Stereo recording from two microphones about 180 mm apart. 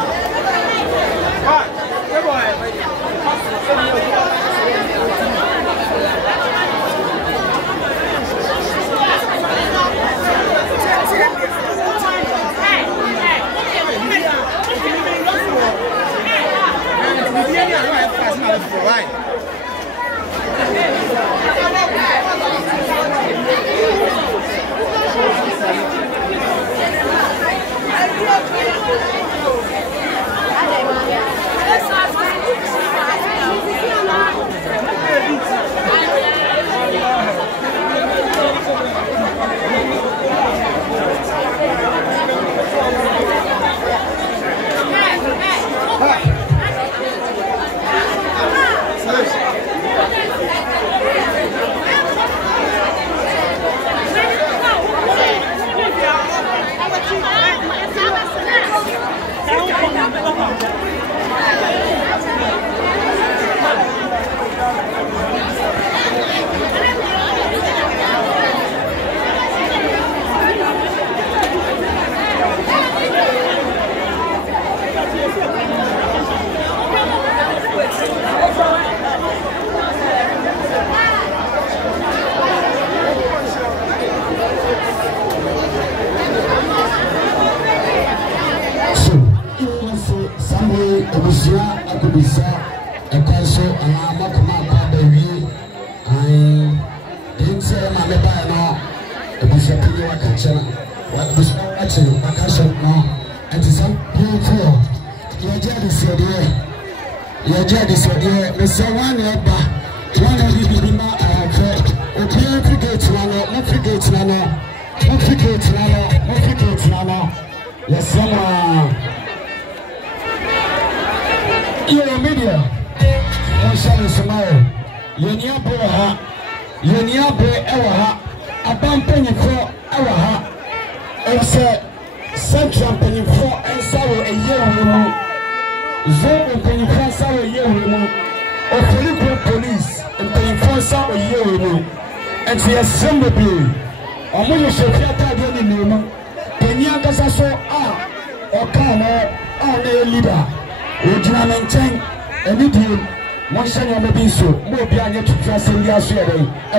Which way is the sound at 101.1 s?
75° left (ahead or behind).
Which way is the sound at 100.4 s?
60° left (ahead or behind).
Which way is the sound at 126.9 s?
60° left (ahead or behind).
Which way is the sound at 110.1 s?
75° left (ahead or behind).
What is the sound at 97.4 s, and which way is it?
Music, 65° left (ahead or behind).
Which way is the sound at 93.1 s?
65° left (ahead or behind).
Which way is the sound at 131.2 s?
50° left (ahead or behind).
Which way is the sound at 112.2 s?
70° left (ahead or behind).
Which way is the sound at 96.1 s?
60° left (ahead or behind).